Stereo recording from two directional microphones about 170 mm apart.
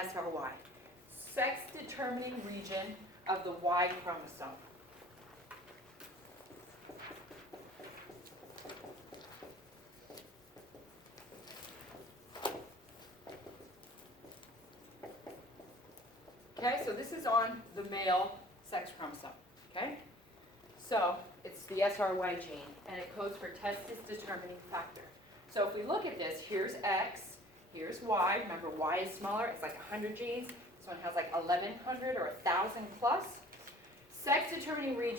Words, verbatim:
S R Y. Sex-determining region of the Y chromosome. Okay, so this is on the male sex chromosome, okay? So it's the S R Y gene, and it codes for testis determining factor. So if we look at this, here's X, here's Y. Remember, Y is smaller, it's like one hundred genes. This one has like eleven hundred or one thousand plus. Sex determining region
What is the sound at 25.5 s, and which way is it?
A woman's voice, 25° right (ahead or behind).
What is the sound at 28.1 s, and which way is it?
A woman's voice, 15° right (ahead or behind).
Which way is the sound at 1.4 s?
15° right (ahead or behind).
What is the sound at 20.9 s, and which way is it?
Speech, 25° left (ahead or behind).